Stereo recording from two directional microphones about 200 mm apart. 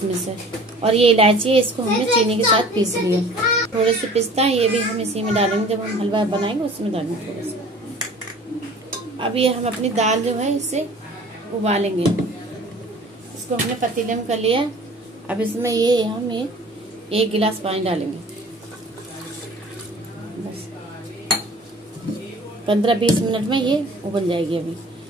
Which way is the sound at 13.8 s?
35° right (ahead or behind).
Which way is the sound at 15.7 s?
20° right (ahead or behind).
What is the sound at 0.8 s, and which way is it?
A woman's voice, 30° right (ahead or behind).